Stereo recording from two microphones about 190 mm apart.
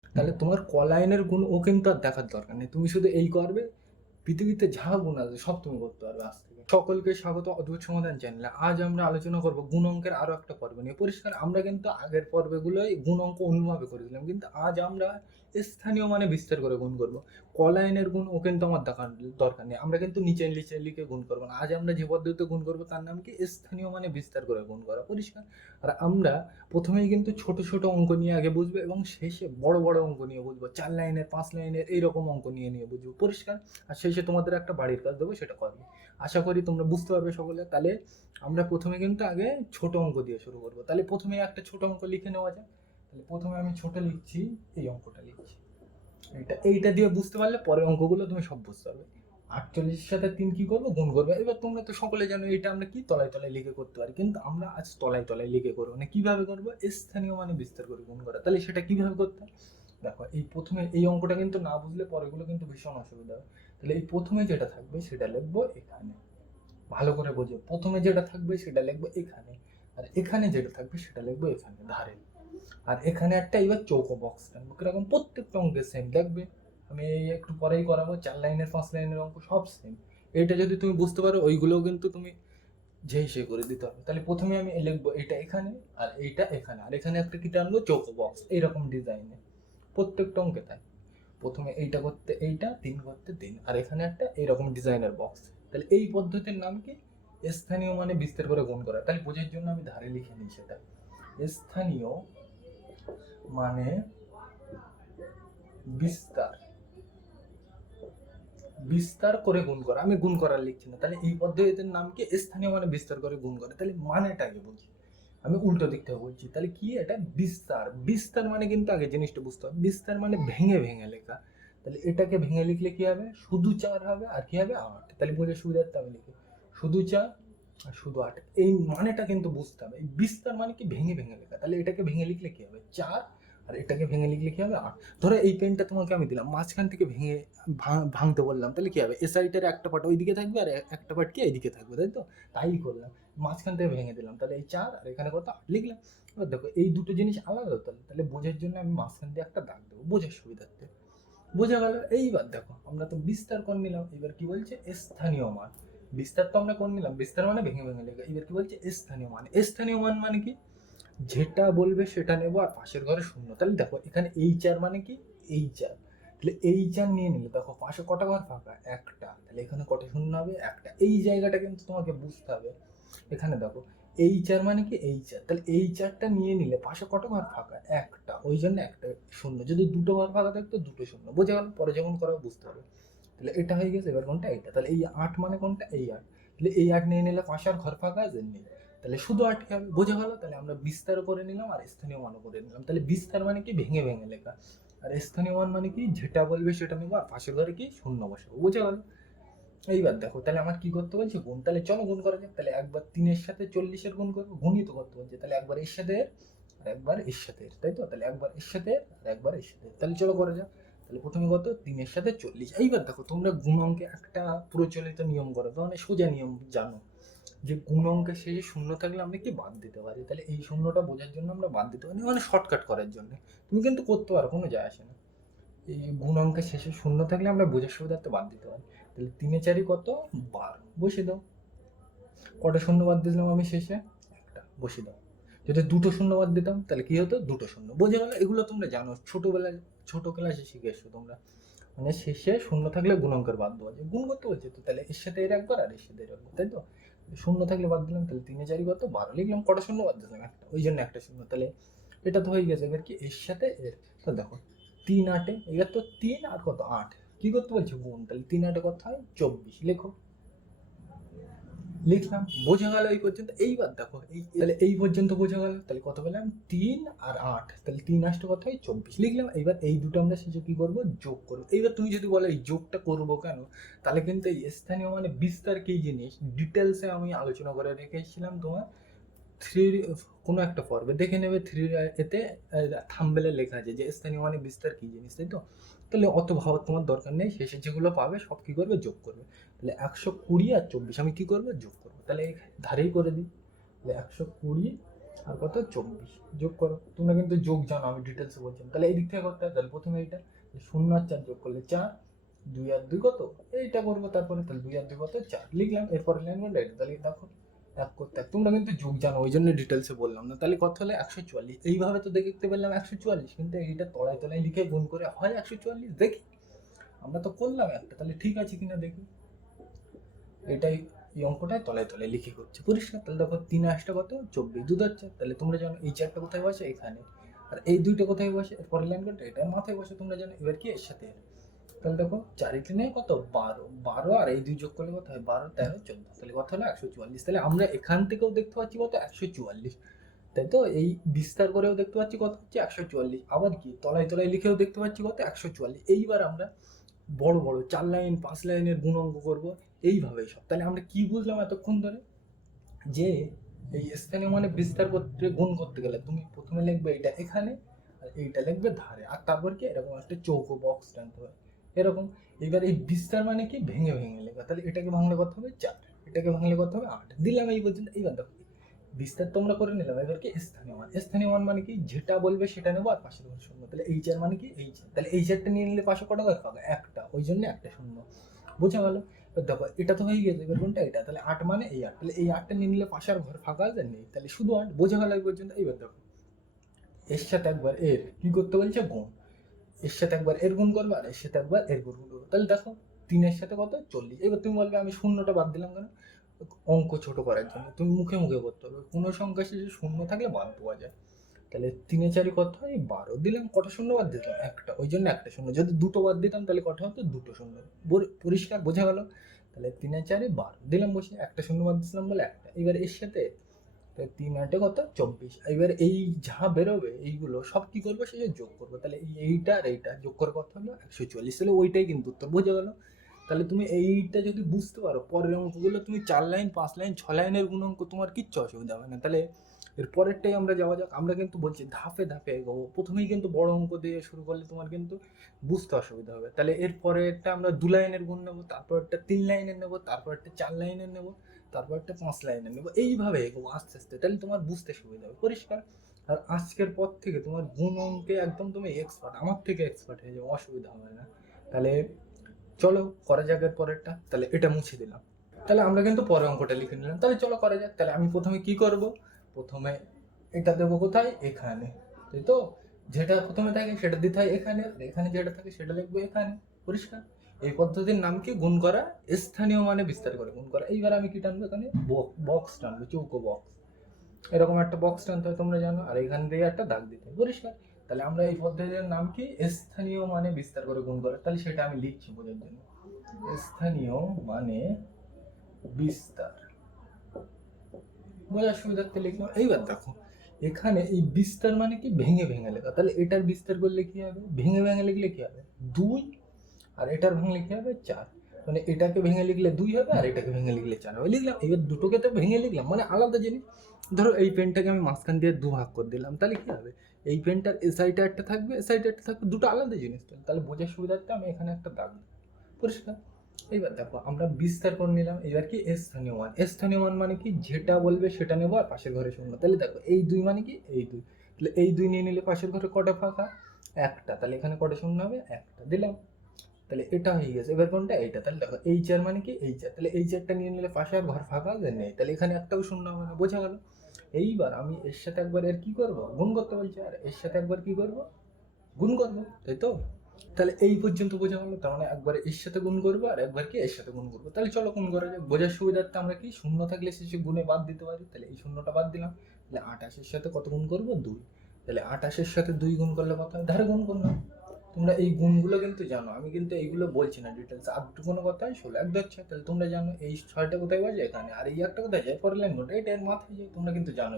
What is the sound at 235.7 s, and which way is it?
Speech, 50° right (ahead or behind).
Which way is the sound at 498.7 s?
55° right (ahead or behind).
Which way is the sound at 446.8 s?
60° right (ahead or behind).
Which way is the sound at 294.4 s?
40° right (ahead or behind).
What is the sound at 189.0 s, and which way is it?
Speech, 50° right (ahead or behind).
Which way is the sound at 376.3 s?
50° right (ahead or behind).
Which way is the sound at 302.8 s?
40° right (ahead or behind).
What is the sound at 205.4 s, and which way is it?
Speech, 55° right (ahead or behind).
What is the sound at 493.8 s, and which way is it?
Speech, 50° right (ahead or behind).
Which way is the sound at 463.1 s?
50° right (ahead or behind).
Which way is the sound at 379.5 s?
50° right (ahead or behind).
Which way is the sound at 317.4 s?
60° right (ahead or behind).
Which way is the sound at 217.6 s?
50° right (ahead or behind).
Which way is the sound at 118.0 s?
60° right (ahead or behind).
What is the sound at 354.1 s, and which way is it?
Speech, 55° right (ahead or behind).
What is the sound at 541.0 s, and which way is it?
Speech, 60° right (ahead or behind).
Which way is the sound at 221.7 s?
60° right (ahead or behind).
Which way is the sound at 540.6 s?
60° right (ahead or behind).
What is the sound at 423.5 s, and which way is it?
A man's voice, 60° right (ahead or behind).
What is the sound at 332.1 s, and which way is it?
Speech, 60° right (ahead or behind).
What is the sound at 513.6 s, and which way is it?
Speech, 60° right (ahead or behind).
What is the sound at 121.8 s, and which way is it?
Speech, 50° right (ahead or behind).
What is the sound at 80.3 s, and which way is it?
Speech, 55° right (ahead or behind).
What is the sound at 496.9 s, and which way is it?
Speech, 50° right (ahead or behind).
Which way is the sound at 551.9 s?
60° right (ahead or behind).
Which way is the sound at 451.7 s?
60° right (ahead or behind).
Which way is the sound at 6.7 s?
60° right (ahead or behind).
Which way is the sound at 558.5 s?
55° right (ahead or behind).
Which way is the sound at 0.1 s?
55° right (ahead or behind).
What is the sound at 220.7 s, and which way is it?
Speech, 35° right (ahead or behind).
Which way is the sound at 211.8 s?
55° right (ahead or behind).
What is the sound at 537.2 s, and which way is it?
Speech, 55° right (ahead or behind).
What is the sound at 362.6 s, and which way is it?
Speech, 55° right (ahead or behind).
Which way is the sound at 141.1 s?
45° right (ahead or behind).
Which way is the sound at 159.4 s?
60° right (ahead or behind).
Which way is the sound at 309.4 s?
60° right (ahead or behind).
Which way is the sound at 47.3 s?
60° right (ahead or behind).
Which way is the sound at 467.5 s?
55° right (ahead or behind).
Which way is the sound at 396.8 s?
55° right (ahead or behind).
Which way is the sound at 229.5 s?
50° right (ahead or behind).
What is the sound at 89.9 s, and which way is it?
Speech, 45° right (ahead or behind).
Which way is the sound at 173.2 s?
60° right (ahead or behind).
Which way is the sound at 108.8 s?
55° right (ahead or behind).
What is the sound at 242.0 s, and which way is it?
Speech, 50° right (ahead or behind).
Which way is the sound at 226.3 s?
55° right (ahead or behind).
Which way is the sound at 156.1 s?
60° right (ahead or behind).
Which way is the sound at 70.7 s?
60° right (ahead or behind).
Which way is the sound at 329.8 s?
60° right (ahead or behind).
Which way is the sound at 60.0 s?
50° right (ahead or behind).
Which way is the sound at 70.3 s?
50° right (ahead or behind).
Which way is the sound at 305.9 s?
40° right (ahead or behind).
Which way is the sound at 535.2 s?
55° right (ahead or behind).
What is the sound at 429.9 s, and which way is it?
A man's voice, 50° right (ahead or behind).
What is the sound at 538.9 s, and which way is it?
A man's voice, 55° right (ahead or behind).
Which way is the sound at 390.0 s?
55° right (ahead or behind).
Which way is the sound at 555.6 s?
55° right (ahead or behind).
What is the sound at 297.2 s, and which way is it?
Speech, 35° right (ahead or behind).